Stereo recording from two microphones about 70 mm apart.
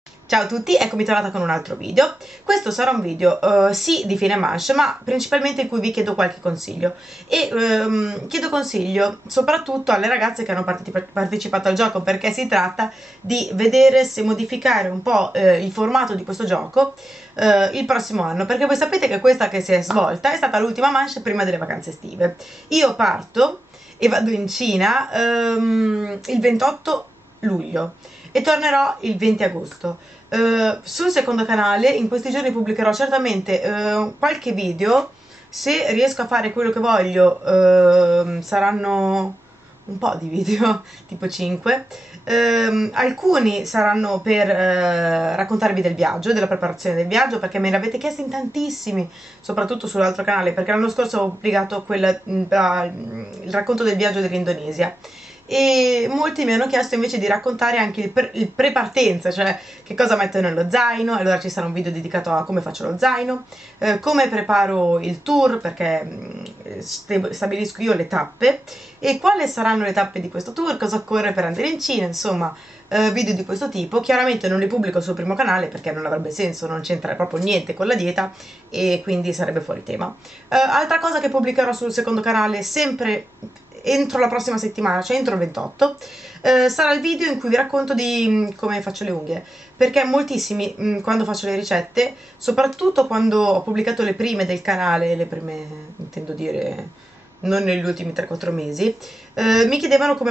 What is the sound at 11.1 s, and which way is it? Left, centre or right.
A woman's voice, centre.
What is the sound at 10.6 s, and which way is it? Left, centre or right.
Speech, centre.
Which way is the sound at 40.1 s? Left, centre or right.
Centre.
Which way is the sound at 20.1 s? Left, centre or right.
Centre.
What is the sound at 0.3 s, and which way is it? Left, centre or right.
A woman's voice, centre.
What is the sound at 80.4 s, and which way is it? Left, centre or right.
Speech, centre.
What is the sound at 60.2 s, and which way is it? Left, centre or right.
A woman's voice, centre.